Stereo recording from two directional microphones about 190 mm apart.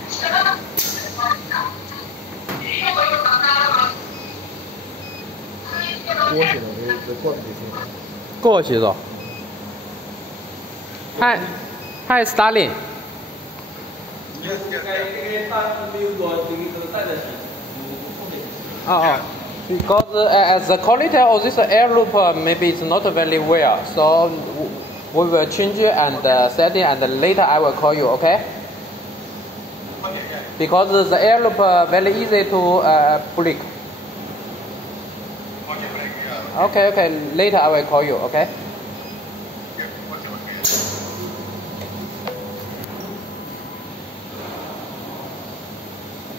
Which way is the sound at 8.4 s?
25° right (ahead or behind).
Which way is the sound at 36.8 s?
50° left (ahead or behind).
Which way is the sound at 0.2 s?
40° left (ahead or behind).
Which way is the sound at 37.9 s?
30° left (ahead or behind).